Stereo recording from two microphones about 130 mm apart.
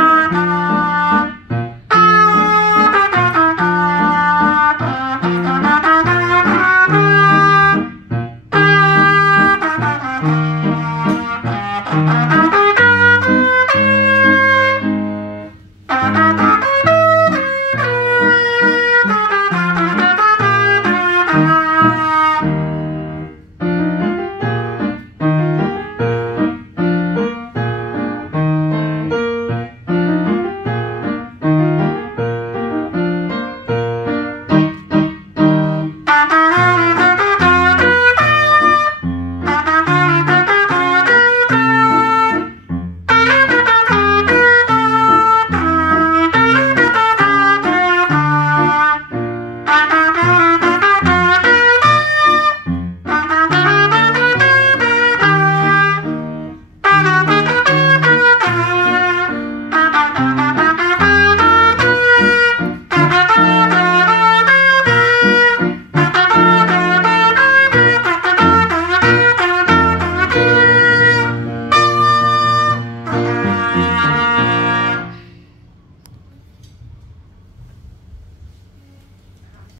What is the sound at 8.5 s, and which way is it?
Music, 5° right (ahead or behind).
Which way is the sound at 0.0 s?
10° right (ahead or behind).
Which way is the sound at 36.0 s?
5° right (ahead or behind).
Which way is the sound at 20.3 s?
5° right (ahead or behind).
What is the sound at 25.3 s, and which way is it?
Keyboard, 10° left (ahead or behind).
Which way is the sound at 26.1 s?
10° left (ahead or behind).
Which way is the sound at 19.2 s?
5° right (ahead or behind).